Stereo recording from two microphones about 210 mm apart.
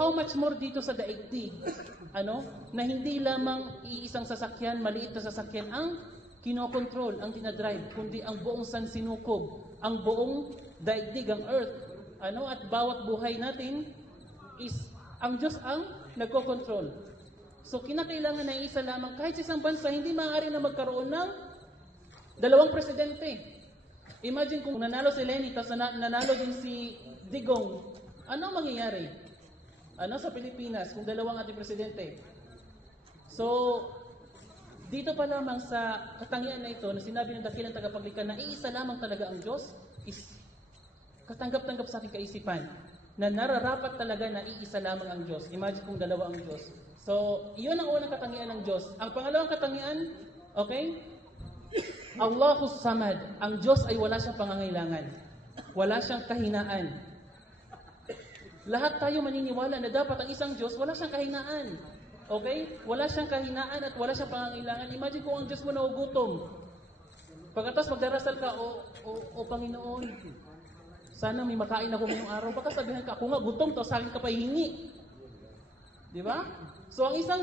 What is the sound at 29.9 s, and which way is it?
A man's voice, 5° right (ahead or behind).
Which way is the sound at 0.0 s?
10° right (ahead or behind).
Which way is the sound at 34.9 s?
10° right (ahead or behind).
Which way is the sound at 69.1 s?
30° right (ahead or behind).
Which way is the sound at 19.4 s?
10° right (ahead or behind).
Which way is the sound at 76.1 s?
5° right (ahead or behind).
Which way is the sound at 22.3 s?
10° right (ahead or behind).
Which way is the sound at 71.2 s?
5° right (ahead or behind).